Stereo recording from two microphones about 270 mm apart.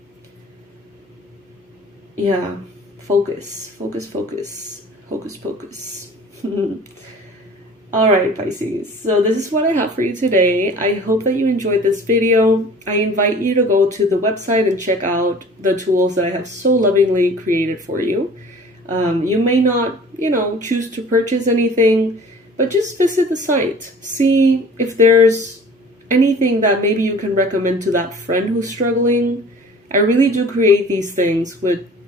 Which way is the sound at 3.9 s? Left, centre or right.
Right.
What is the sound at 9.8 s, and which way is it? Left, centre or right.
Speech, right.